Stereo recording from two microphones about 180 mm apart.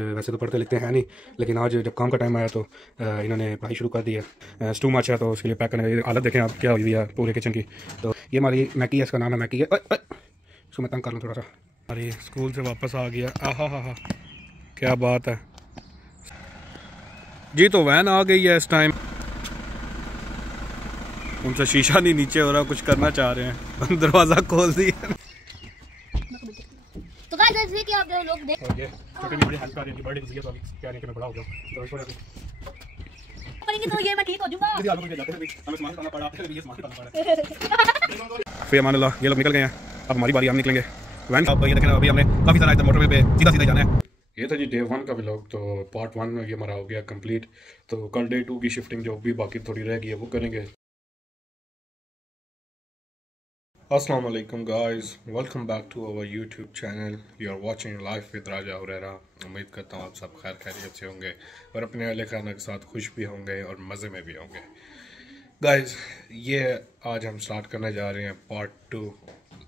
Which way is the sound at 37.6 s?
10° right (ahead or behind).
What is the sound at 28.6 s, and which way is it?
Speech, 15° right (ahead or behind).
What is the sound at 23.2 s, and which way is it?
Speech, 10° right (ahead or behind).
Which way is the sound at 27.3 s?
45° right (ahead or behind).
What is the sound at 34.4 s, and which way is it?
Speech, 15° right (ahead or behind).